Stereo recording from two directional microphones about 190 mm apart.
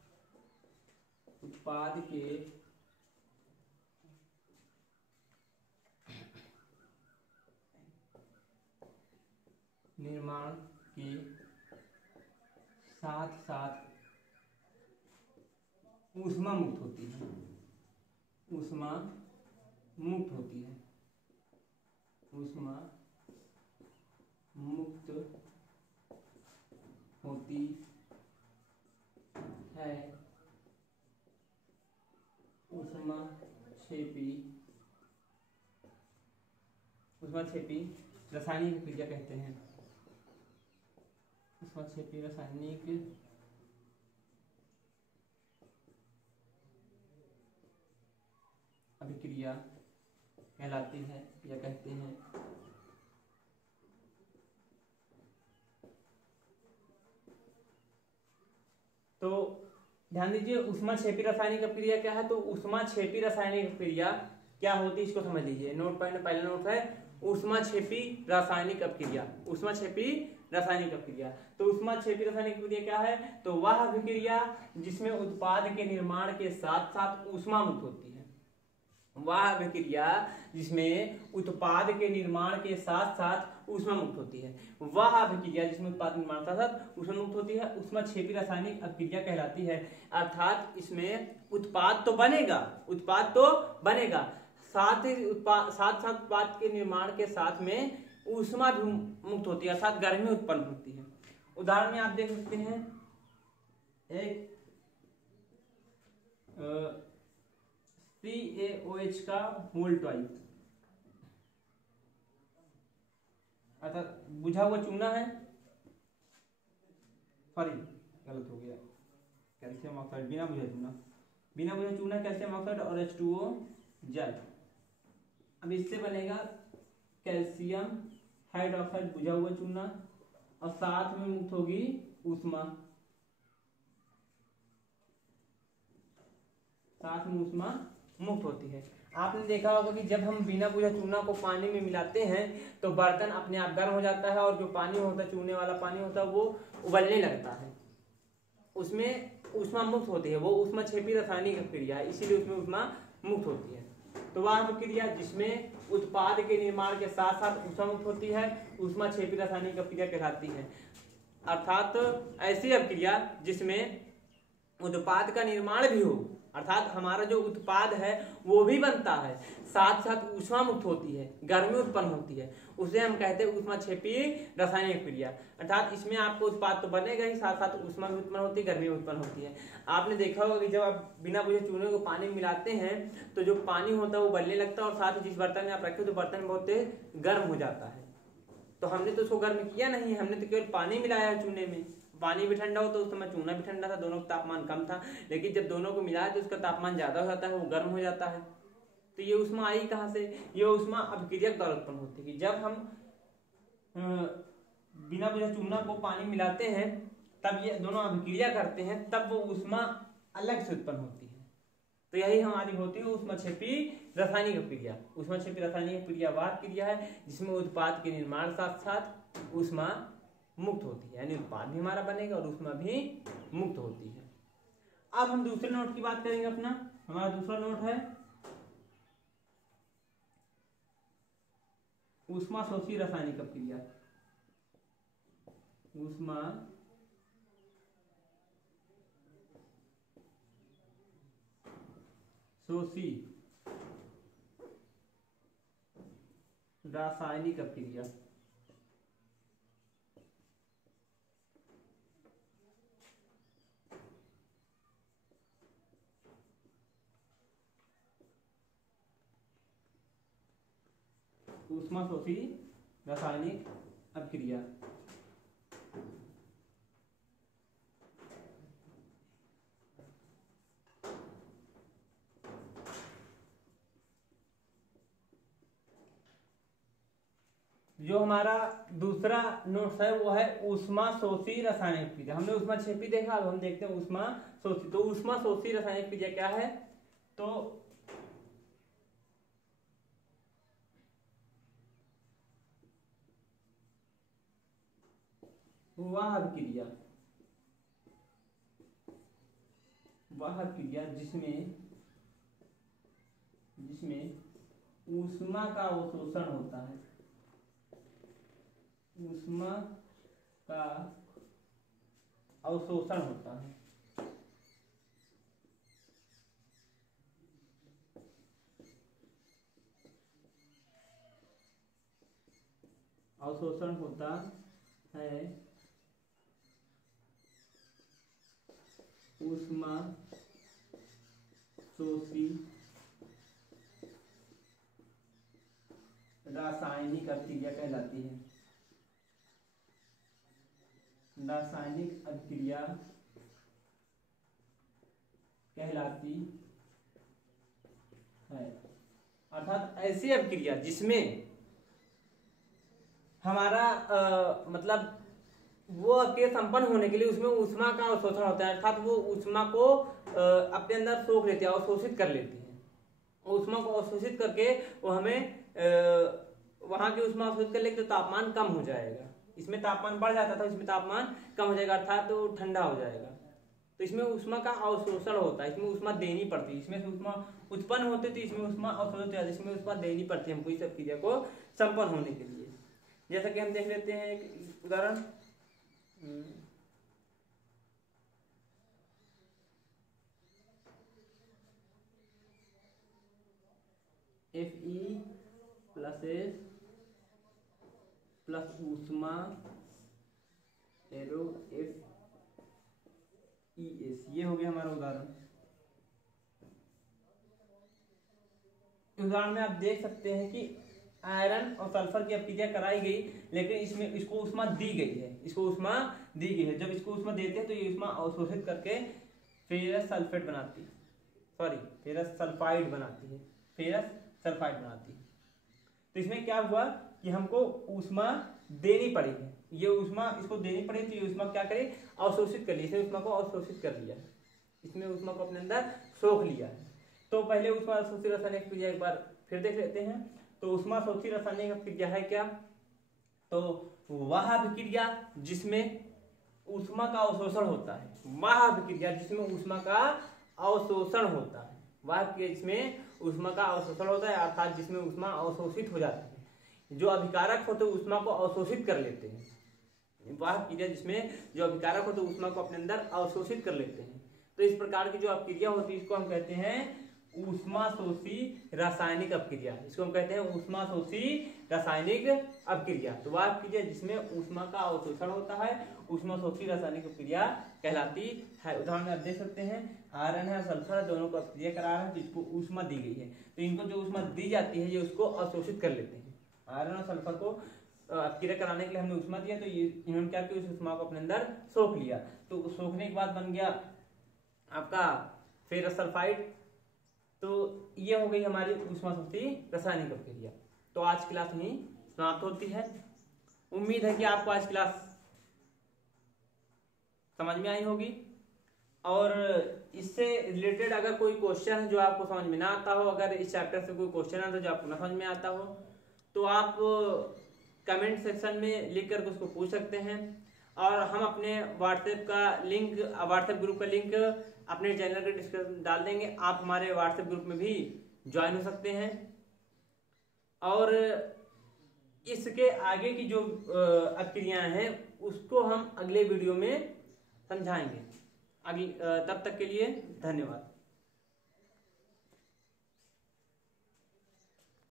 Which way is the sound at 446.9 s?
Centre (ahead or behind).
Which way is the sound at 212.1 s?
5° right (ahead or behind).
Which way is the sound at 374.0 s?
10° right (ahead or behind).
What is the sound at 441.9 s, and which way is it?
Speech, 10° right (ahead or behind).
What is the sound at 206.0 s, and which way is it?
Speech, 5° right (ahead or behind).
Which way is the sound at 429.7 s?
10° right (ahead or behind).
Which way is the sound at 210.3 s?
5° left (ahead or behind).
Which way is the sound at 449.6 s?
20° right (ahead or behind).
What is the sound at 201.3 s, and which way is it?
A man's voice, 15° right (ahead or behind).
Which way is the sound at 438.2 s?
20° right (ahead or behind).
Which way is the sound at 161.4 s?
10° right (ahead or behind).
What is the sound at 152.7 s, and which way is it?
Speech, 15° right (ahead or behind).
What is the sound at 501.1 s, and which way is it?
A man's voice, 15° right (ahead or behind).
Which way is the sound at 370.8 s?
15° right (ahead or behind).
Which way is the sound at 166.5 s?
10° right (ahead or behind).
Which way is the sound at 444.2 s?
5° right (ahead or behind).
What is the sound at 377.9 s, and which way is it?
A man's voice, 10° right (ahead or behind).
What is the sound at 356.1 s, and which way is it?
A man's voice, 15° right (ahead or behind).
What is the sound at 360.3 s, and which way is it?
A man's voice, 10° right (ahead or behind).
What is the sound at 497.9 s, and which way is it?
Speech, 10° right (ahead or behind).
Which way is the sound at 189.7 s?
15° right (ahead or behind).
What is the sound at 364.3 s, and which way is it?
A man's voice, 10° right (ahead or behind).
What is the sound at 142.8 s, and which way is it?
Speech, 20° right (ahead or behind).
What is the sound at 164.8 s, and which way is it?
Speech, 10° right (ahead or behind).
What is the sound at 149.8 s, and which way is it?
Speech, 15° right (ahead or behind).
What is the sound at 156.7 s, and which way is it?
Speech, 5° right (ahead or behind).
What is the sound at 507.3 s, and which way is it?
A man's voice, 5° right (ahead or behind).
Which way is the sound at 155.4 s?
15° right (ahead or behind).